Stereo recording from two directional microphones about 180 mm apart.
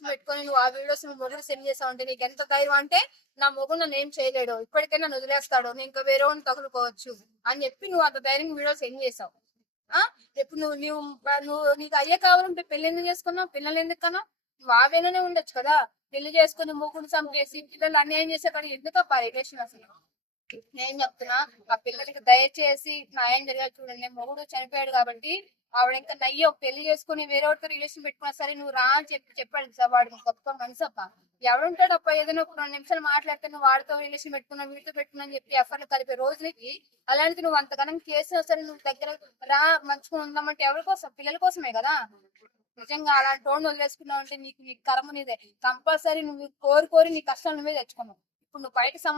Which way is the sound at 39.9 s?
25° left (ahead or behind).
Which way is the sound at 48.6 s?
30° left (ahead or behind).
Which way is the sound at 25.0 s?
25° left (ahead or behind).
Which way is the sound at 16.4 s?
30° left (ahead or behind).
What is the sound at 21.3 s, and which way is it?
A woman's voice, 30° left (ahead or behind).